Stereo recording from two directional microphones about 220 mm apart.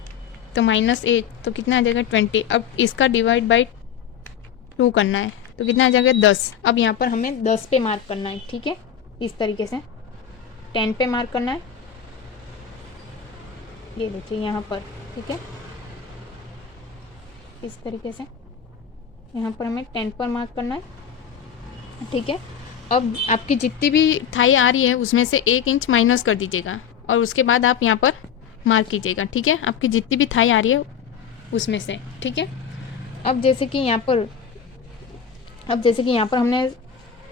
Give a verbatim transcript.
तो minus eight तो कितना आ जाएगा ट्वेंटी। अब इसका डिवाइड बाई टू करना है तो कितना आ जाएगा दस। अब यहाँ पर हमें दस पे मार्क करना है, ठीक है, इस तरीके से टेन पे मार्क करना है, ये देखिए यहाँ पर, ठीक है, इस तरीके से यहाँ पर हमें टेन पर मार्क करना है, ठीक है। अब आपकी जितनी भी थाई आ रही है उसमें से एक इंच माइनस कर दीजिएगा और उसके बाद आप यहाँ पर मार्क कीजिएगा, ठीक है, आपकी जितनी भी थाई आ रही है उसमें से, ठीक है। अब जैसे कि यहाँ पर अब जैसे कि यहाँ पर हमने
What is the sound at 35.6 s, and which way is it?
A woman's voice, 25° left (ahead or behind).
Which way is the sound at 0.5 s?
60° left (ahead or behind).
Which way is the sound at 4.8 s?
60° left (ahead or behind).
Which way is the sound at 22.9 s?
30° left (ahead or behind).